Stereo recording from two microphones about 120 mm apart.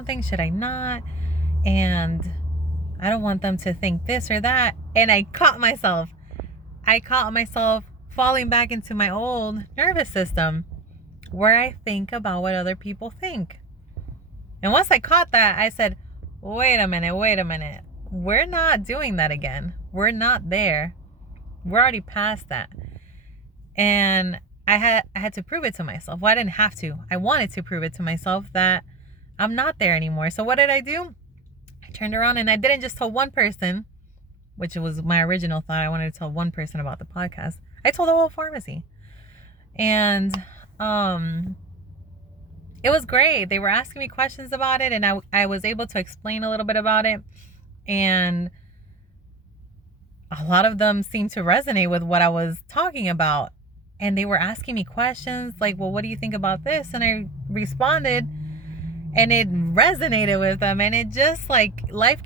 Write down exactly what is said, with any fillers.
something? Should I not? And I don't want them to think this or that. And I caught myself. I caught myself falling back into my old nervous system where I think about what other people think. And once I caught that, I said, wait a minute, wait a minute. We're not doing that again. We're not there. We're already past that. And I had I had to prove it to myself. Well, I didn't have to. I wanted to prove it to myself that I'm not there anymore. So what did I do? I turned around and I didn't just tell one person, which was my original thought. I wanted to tell one person about the podcast. I told the whole pharmacy. And um, it was great. They were asking me questions about it, and I, I was able to explain a little bit about it. And a lot of them seemed to resonate with what I was talking about. And they were asking me questions like, well, what do you think about this? And I responded, and it resonated with them. And it just like life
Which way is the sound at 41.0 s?
75° left (ahead or behind).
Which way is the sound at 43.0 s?
60° left (ahead or behind).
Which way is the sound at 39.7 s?
65° left (ahead or behind).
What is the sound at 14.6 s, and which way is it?
A woman's voice, 75° left (ahead or behind).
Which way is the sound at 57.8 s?
60° left (ahead or behind).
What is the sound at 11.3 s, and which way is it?
A woman's voice, 70° left (ahead or behind).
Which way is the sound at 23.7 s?
75° left (ahead or behind).